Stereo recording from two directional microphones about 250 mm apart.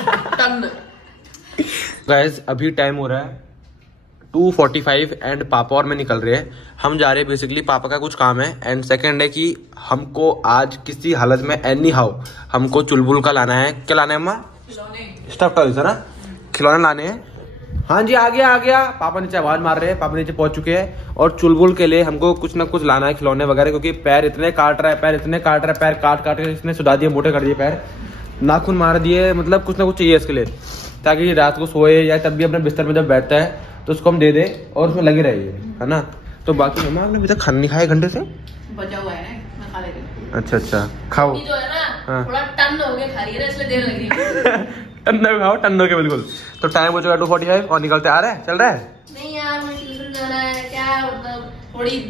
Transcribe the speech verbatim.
Guys अभी time हो रहा है टू फोर्टी फाइव एंड पापा और मैं निकल रहे हैं। हम जा रहे हैं बेसिकली, पापा का कुछ काम है एंड सेकंड है कि हमको आज किसी हालत में एनी हाउ हमको चुलबुल का लाना है। क्या लाना है अम्मा? स्टफ टॉयज है ना, खिलौने लाने हैं। हाँ जी आ गया आ गया। पापा नीचे आवाज मार रहे हैं, पापा नीचे पहुंच चुके हैं और चुलबुल के लिए हमको कुछ ना कुछ लाना है खिलौने वगैरह, क्योंकि पैर इतने काट रहा है, पैर इतने काट रहा है, पैर काट काट के इसने सुधा दिए, मोटे कर दिए पैर, नाखून मार दिए, मतलब कुछ ना कुछ चाहिए इसके लिए ताकि रात को सोए या तब भी अपने बिस्तर में जब बैठता है तो उसको हम दे दे और उसमें लगे रहिए, है ना। तो बाकी मम्मा आपने अभी तक खाना नहीं खाया घंटे से? बचा हुआ है ना, मैं खा लेती हूं। अच्छा अच्छा खाओ। जो है ना हाँ। थोड़ा टन हो गया खा रही है इसलिए देर लग रही है। टन खाओ, टन हो गया बिल्कुल। तो टाइम हो चुका टू फोर्टी फाइव और निकलते आ रहा है, चल रहा है। नहीं यार मुझे ट्यूशन जाना है, क्या मतलब थोड़ी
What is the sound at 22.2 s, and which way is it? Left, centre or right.
A man's voice, centre.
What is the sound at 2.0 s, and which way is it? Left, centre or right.
A man's voice, left.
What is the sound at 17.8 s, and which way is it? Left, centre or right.
A man's voice, centre.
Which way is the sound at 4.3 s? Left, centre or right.
Centre.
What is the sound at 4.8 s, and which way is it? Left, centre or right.
A man's voice, left.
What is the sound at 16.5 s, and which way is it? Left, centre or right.
A man's voice, centre.